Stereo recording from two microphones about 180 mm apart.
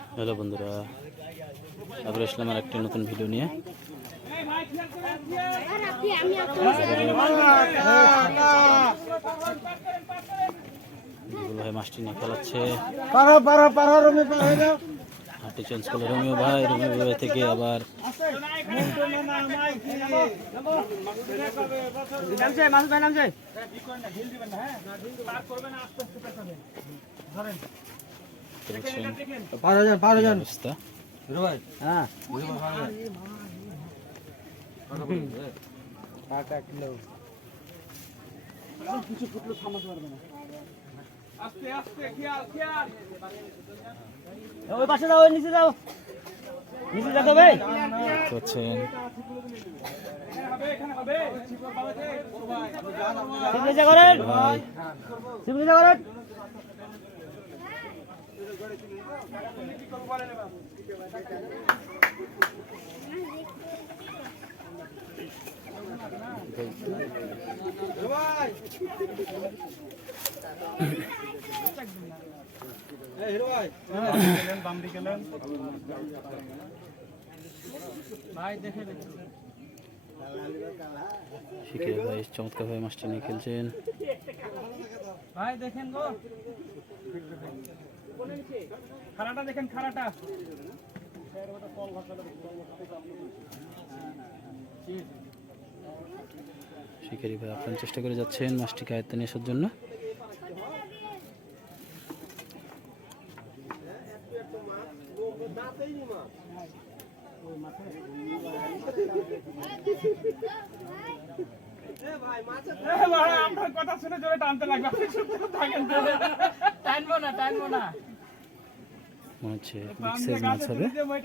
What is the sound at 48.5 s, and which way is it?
A woman's voice, 15° left (ahead or behind).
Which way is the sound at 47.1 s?
40° left (ahead or behind).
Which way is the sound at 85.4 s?
5° left (ahead or behind).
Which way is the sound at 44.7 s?
15° left (ahead or behind).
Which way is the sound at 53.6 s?
40° left (ahead or behind).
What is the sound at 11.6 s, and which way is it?
A man's voice, 5° left (ahead or behind).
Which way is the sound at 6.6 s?
30° left (ahead or behind).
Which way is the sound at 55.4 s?
30° left (ahead or behind).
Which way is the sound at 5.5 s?
40° left (ahead or behind).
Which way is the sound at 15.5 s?
5° left (ahead or behind).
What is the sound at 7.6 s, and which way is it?
Speech, 60° left (ahead or behind).